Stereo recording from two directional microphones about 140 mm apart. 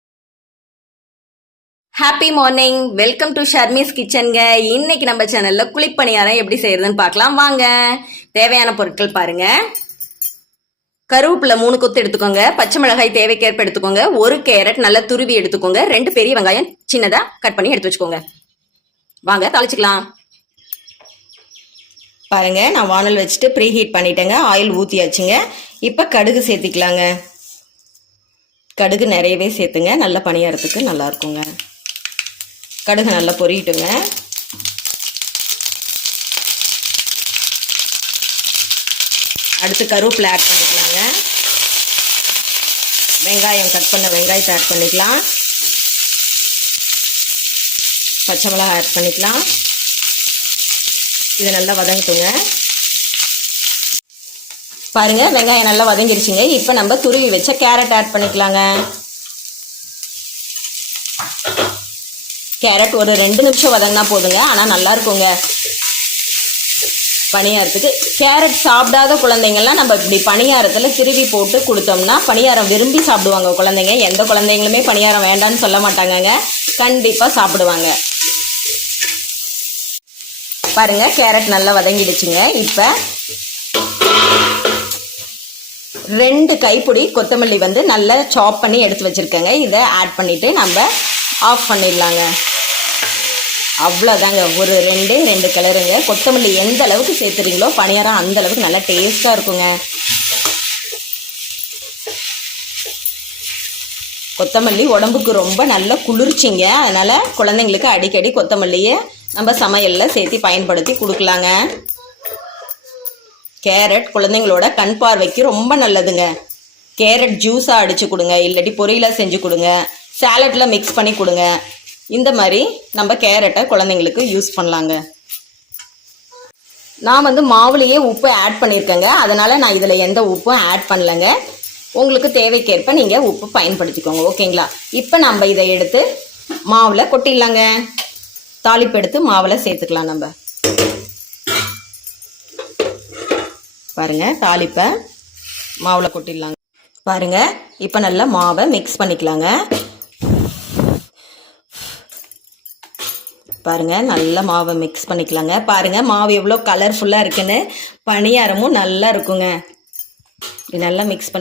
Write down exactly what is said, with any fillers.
Happy morning, welcome to Sharmi's கிச்சன்ங்க. இன்னைக்கு நம்ம சேனல்ல குழிப்பணியாரம் எப்படி செய்யறதுன்னு பார்க்கலாம் வாங்க. தேவையான பொருட்கள் பாருங்க. கருவேப்பிலை மூணு கொத்து எடுத்துக்கோங்க. பச்சை மிளகாய் தேவைக்கேற்ப எடுத்துக்கோங்க. ஒரு கேரட் நல்லா துருவி எடுத்துக்கோங்க. ரெண்டு பெரிய வெங்காயம் சின்னதா கட் பண்ணி எடுத்து வச்சுக்கோங்க. வாங்க தாளிச்சுக்கலாம். பாருங்க, நான் வானல் வச்சுட்டு ப்ரீ ஹீட் பண்ணிட்டேங்க. ஆயில் ஊற்றியாச்சுங்க. இப்போ கடுகு சேர்த்திக்கலாங்க. கடுகு நிறையவே சேர்த்துங்க, நல்ல பணியாரத்துக்கு நல்லா இருக்குங்க. கடுகு நல்லா பொரியட்டுங்க. அடுத்து கருவேப்பிலை ஆட் பண்ணிக்கலாங்க. வெங்காயம் கட் பண்ண வெங்காயத்தை ஆட் பண்ணிக்கலாம். பச்சை மிளகாய் ஆட் பண்ணிக்கலாம். இதை நல்லா வதங்கட்டுங்க. பாருங்க, வெங்காயம் நல்லா வதங்கிருச்சுங்க. இப்போ நம்ம துருவி வச்ச கேரட் ஆட் பண்ணிக்கலாங்க. கேரட் ஒரு ரெண்டு நிமிஷம் வதங்கினா போதுங்க, ஆனால் நல்லா இருக்குங்க பணியாரத்துக்கு. கேரட் சாப்பிடாத குழந்தைங்கள்லாம் நம்ம இப்படி பணியாரத்தில் திருவி போட்டு கொடுத்தோம்னா பணியாரம் விரும்பி சாப்பிடுவாங்க குழந்தைங்க. எந்த குழந்தைங்களுமே பணியாரம் வேண்டான்னு சொல்ல மாட்டாங்கங்க, கண்டிப்பாக சாப்பிடுவாங்க. பாருங்க, கேரட் நல்லா வதங்கிடுச்சுங்க. இப்போ ரெண்டு கைப்பிடி கொத்தமல்லி வந்து நல்லா சாப் பண்ணி எடுத்து வச்சிருக்கேங்க. இதை ஆட் பண்ணிட்டு நம்ம ஆஃப் பண்ணிடலாங்க. அவ்வளோதாங்க, ஒரு ரெண்டே ரெண்டு கிளறுங்க. கொத்தமல்லி எந்த அளவுக்கு சேர்த்துறீங்களோ பணியாரம் அந்த அளவுக்கு நல்லா டேஸ்ட்டாக இருக்குங்க. கொத்தமல்லி உடம்புக்கு ரொம்ப நல்ல குளிர்ச்சிங்க. அதனால் குழந்தைங்களுக்கு அடிக்கடி கொத்தமல்லியை நம்ம சமையலில் சேர்த்து பயன்படுத்தி கொடுக்கலாங்க. கேரட் குழந்தைங்களோட கண் பார்வைக்கு ரொம்ப நல்லதுங்க. கேரட் ஜூஸாக அடித்து கொடுங்க, இல்லாட்டி பொரியலாக செஞ்சு கொடுங்க, சாலட்டில் மிக்ஸ் பண்ணி கொடுங்க. இந்த மாதிரி நம்ம கேரட்டை குழந்தைங்களுக்கு யூஸ் பண்ணலாங்க. நான் வந்து மாவுலேயே உப்பு ஆட் பண்ணியிருக்கேங்க, அதனால் நான் இதில் எந்த உப்பும் ஆட் பண்ணலைங்க. உங்களுக்கு தேவைக்கேற்ப நீங்கள் உப்பு பயன்படுத்திக்கோங்க, ஓகேங்களா? இப்போ நம்ம இதை எடுத்து மாவில் கொட்டிடலாங்க. தாளிப்பு எடுத்து மாவில் சேர்த்துக்கலாம். நம்ம பாருங்க, தாளிப்பை மாவில் கொட்டிடலாங்க. பாருங்க, இப்போ நல்லா மாவை மிக்ஸ் பண்ணிக்கலாங்க. பாருங்க, நல்லா மாவை மிக்ஸ் பண்ணிக்கலாங்க. பாருங்க, மாவு எவ்வளோ கலர்ஃபுல்லாக இருக்குன்னு. பணியாரமும் நல்லா இருக்குங்க. நல்லா மிக்ஸ் பண்ணி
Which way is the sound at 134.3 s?
35° left (ahead or behind).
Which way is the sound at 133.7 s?
25° left (ahead or behind).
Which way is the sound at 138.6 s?
45° left (ahead or behind).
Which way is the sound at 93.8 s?
35° left (ahead or behind).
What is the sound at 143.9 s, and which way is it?
Speech, 35° left (ahead or behind).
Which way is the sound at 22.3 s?
45° left (ahead or behind).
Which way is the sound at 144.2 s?
50° left (ahead or behind).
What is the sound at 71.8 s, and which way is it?
Speech, 35° left (ahead or behind).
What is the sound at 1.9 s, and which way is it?
Speech, 25° left (ahead or behind).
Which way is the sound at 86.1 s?
30° left (ahead or behind).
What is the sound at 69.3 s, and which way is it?
Speech, 35° left (ahead or behind).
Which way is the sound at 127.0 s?
30° left (ahead or behind).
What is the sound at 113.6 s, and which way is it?
Speech, 45° left (ahead or behind).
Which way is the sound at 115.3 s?
40° left (ahead or behind).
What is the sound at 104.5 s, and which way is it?
Speech, 35° left (ahead or behind).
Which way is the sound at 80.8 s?
25° left (ahead or behind).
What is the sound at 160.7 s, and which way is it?
Speech, 50° left (ahead or behind).